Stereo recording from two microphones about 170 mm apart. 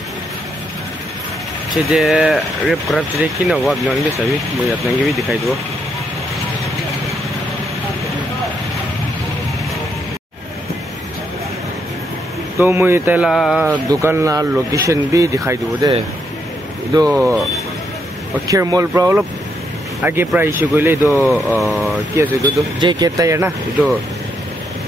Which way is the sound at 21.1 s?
Centre (ahead or behind).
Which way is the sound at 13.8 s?
15° right (ahead or behind).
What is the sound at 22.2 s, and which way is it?
Speech, 15° right (ahead or behind).